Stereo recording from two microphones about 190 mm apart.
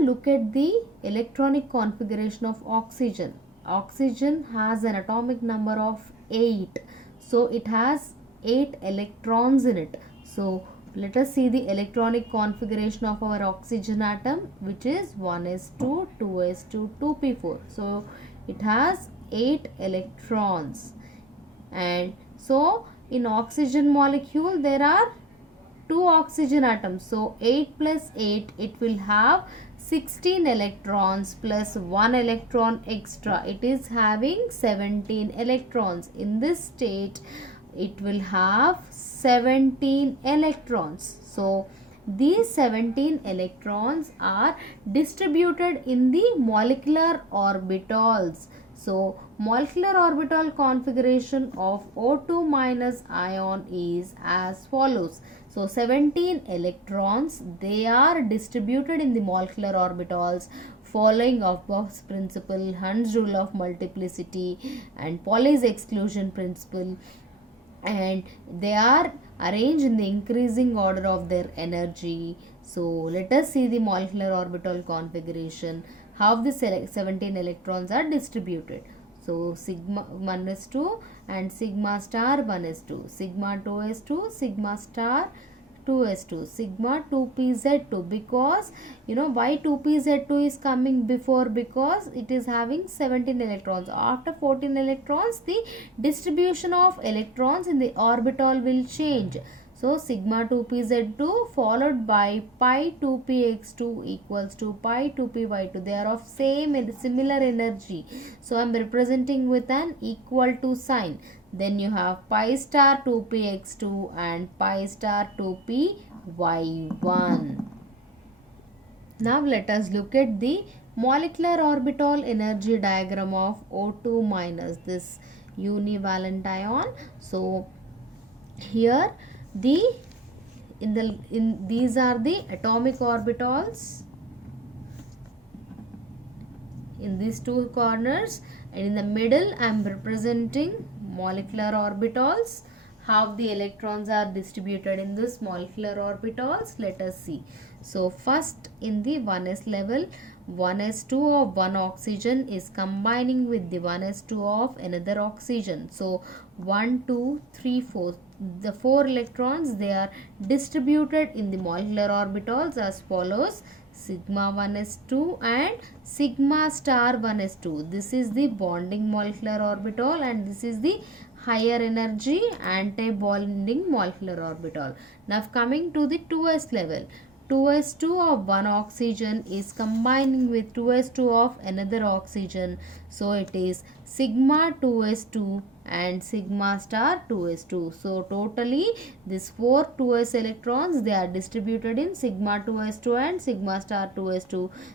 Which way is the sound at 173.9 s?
50° right (ahead or behind).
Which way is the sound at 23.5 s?
45° right (ahead or behind).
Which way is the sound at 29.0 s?
45° right (ahead or behind).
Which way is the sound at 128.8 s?
40° right (ahead or behind).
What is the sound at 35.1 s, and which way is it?
A woman's voice, 45° right (ahead or behind).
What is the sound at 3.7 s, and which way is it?
A woman's voice, 50° right (ahead or behind).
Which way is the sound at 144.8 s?
60° right (ahead or behind).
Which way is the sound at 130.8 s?
45° right (ahead or behind).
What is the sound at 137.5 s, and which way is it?
A woman's voice, 50° right (ahead or behind).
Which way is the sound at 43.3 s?
50° right (ahead or behind).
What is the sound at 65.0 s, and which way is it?
A woman's voice, 45° right (ahead or behind).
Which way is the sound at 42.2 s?
45° right (ahead or behind).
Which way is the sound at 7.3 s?
45° right (ahead or behind).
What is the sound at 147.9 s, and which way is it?
A woman's voice, 45° right (ahead or behind).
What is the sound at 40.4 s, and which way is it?
A woman's voice, 45° right (ahead or behind).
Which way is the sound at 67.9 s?
45° right (ahead or behind).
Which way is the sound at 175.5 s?
55° right (ahead or behind).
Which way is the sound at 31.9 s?
30° right (ahead or behind).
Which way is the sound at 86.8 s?
45° right (ahead or behind).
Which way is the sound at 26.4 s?
45° right (ahead or behind).